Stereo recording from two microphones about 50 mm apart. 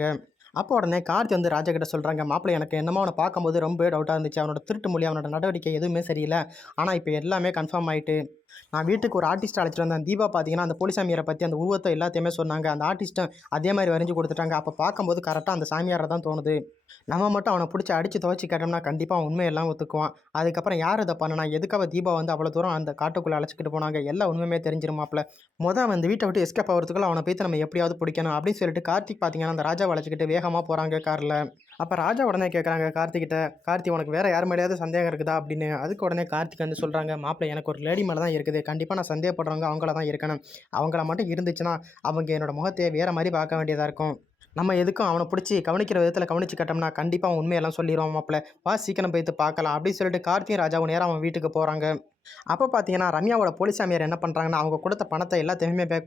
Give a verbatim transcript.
அப்போ உடனே கார்த்தி வந்து ராஜா கிட்ட சொல்கிறாங்க, மாப்பிள்ளை எனக்கு என்னமோ அவனை பார்க்கும்போது ரொம்ப டவுட்டாக இருந்துச்சு, அவனோட திருட்டு மொழி அவனோட நடவடிக்கை எதுவுமே சரியில்லை, ஆனால் இப்போ எல்லாமே கன்ஃபார்ம் ஆகிட்டு. நான் வீட்டுக்கு ஒரு ஆர்டிஸ்ட் அழைச்சிட்டு வந்தேன். தீபா பார்த்தீங்கன்னா அந்த போலி சாமியாரை பற்றி அந்த உருவத்தை எல்லாத்தையுமே சொன்னாங்க. அந்த ஆர்டிஸ்ட்டும் அதே மாதிரி வரைஞ்சி கொடுத்துட்டாங்க. அப்போ பார்க்கும்போது கரெக்டாக அந்த சாமியாரை தான் தோணுது. நம்ம மட்டும் அவனை பிடிச்சி அடித்து துவச்சி கேட்டோம்னா கண்டிப்பாக உண்மையெல்லாம் ஒத்துக்குவான். அதுக்கப்புறம் யார் அதை பண்ணனா, எதுக்காக தீபா வந்து அவ்வளோ தூரம் அந்த காட்டுக்குள்ளே அழைச்சிக்கிட்டு போனாங்க, எல்லா உண்மையுமே தெரிஞ்சிருமாப்பில். மொதல் அந்த வீட்டை விட்டு எஸ்கேப் ஆகிறதுக்குள்ள அவனை போய்த்து நம்ம எப்படியாவது பிடிக்கணும் அப்படின்னு சொல்லிட்டு கார்த்திக் பார்த்தீங்கன்னா அந்த ராஜாவை அழைச்சிக்கிட்டு வேகமாக போகிறாங்க காரில். அப்போ ராஜா உடனே கேட்குறாங்க கார்த்திகிட்ட, கார்த்தி உனக்கு வேறு யார் மேலேயாவது சந்தேகம் இருக்குதா அப்படின்னு. அதுக்கு உடனே கார்த்திக் வந்து சொல்கிறாங்க, மாப்பிள்ளை எனக்கு ஒரு லேடி மேலே தான் இருக்குது, கண்டிப்பாக நான் சந்தேகப்படுறவங்க அவங்கள தான் இருக்கணும். அவங்கள மட்டும் இருந்துச்சுன்னா அவங்க என்னோடய முகத்தை வேறு மாதிரி பார்க்க வேண்டியதாக இருக்கும். நம்ம எதுக்கும் அவனை பிடிச்சி கவனிக்கிற விதத்தில் கவனிச்சு கட்டோம்னா கண்டிப்பாக அவன் உண்மையெல்லாம் சொல்லிடுவான் மாப்பிள்ள, வா சீக்கிரம் போய்த்து பார்க்கலாம் அப்படின்னு சொல்லிட்டு கார்த்தியும் ராஜாவும் நேரம் அவன் வீட்டுக்கு போகிறாங்க. அப்போ பார்த்தீங்கன்னா ரம்யாவோட போலீஸ் சாமியார் என்ன பண்ணுறாங்கன்னா அவங்க கொடுத்த பணத்தை எல்லாத்தையுமே பேக்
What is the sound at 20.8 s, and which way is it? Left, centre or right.
Speech, centre.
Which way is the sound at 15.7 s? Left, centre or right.
Left.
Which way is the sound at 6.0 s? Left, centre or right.
Left.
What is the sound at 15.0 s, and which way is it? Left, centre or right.
Speech, left.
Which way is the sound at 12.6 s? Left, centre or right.
Left.